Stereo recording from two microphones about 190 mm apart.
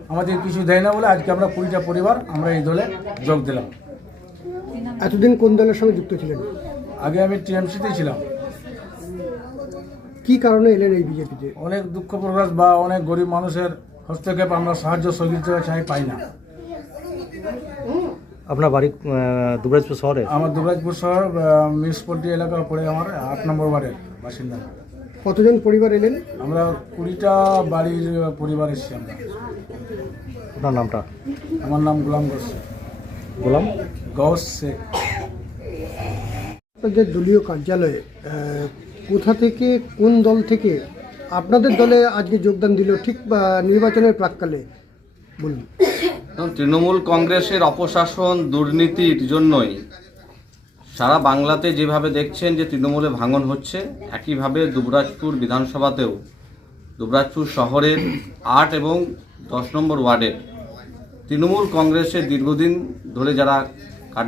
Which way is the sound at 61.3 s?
5° left (ahead or behind).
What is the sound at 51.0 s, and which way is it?
Speech, centre (ahead or behind).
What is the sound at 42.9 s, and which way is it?
Speech, 25° left (ahead or behind).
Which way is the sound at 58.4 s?
5° left (ahead or behind).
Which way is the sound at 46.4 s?
5° left (ahead or behind).